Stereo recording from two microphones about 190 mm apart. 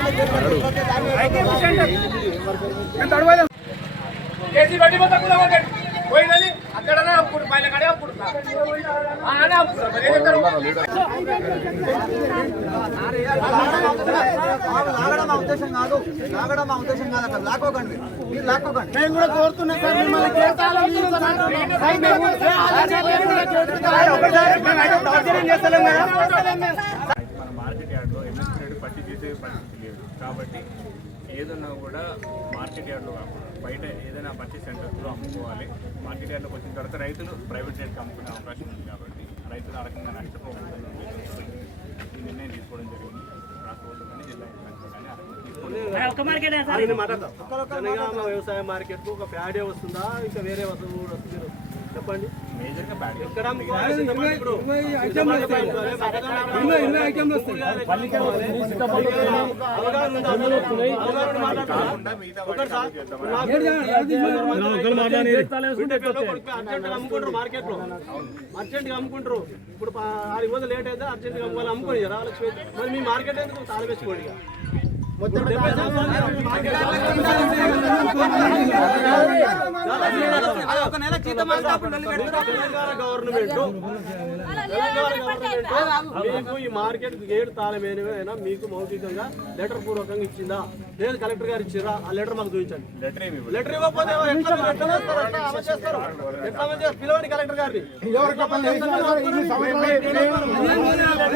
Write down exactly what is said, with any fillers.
ఉద్దేశం కాదు లాగడం మా ఉద్దేశం కాదు అక్కడ లాక్కోకండి మీరు లాక్కోకండి మేము కూడా కోరుతున్నాం సార్ మిమ్మల్ని చేస్తలేం కదా మన మార్కెట్ యార్డ్లో ఎంఎస్పీ రేటు పట్టి చేసే పరిస్థితి లేదు కాబట్టి ఏదన్నా కూడా మార్కెట్ యార్డ్లో కాకుండా బయట ఏదైనా పర్చేస్ సెంటర్స్లో అమ్ముకోవాలి. మార్కెట్ యార్డ్లోకి వచ్చిన తర్వాత రైతులు ప్రైవేట్ రేట్కి అమ్ముకునే అవకాశం ఉంది కాబట్టి రైతులు ఆ రకంగా నష్టపోకుండా ఈ నిర్ణయం తీసుకోవడం జరిగింది. రాష్ట్ర కానీ జిల్లా జనగామ వ్యవసాయ మార్కెట్ ఒక ప్యాడే వస్తుందా ఇంకా వేరే వస్తువు కూడా వస్తుంది చెప్పండి. మేజర్గా ప్యాడే అమ్ముకుంటారు మార్కెట్ లో అర్జెంట్గా అమ్ముకుంటారు. ఇప్పుడు ఆరు రోజులు లేట్ అయితే అర్జెంట్గా అమ్ముకోవాలి అమ్ముకొని రాలక్ష్మి మరి మీ మార్కెట్ ఎందుకు తాళవేసుకోండి. మొత్తం గవర్నమెంట్ మీకు ఈ మార్కెట్ గేట్ తాళమేనా మీకు మౌఖికంగా లెటర్ పూర్వకంగా ఇచ్చిందా లేదు కలెక్టర్ గారు ఇచ్చిరా ఆ లెటర్ మాకు చూపించండి. లెటర్ ఇవ్వకపోతే పిలవండి కలెక్టర్ గారిని.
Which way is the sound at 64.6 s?
65° right (ahead or behind).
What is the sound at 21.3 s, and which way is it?
Speech, 20° left (ahead or behind).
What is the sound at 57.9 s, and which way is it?
A man's voice, 20° right (ahead or behind).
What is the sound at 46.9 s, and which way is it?
A man's voice, 10° right (ahead or behind).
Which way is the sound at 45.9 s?
50° right (ahead or behind).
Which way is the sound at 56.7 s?
55° right (ahead or behind).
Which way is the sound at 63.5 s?
55° right (ahead or behind).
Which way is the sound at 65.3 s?
20° right (ahead or behind).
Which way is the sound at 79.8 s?
5° left (ahead or behind).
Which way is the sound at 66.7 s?
5° left (ahead or behind).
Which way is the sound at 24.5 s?
20° left (ahead or behind).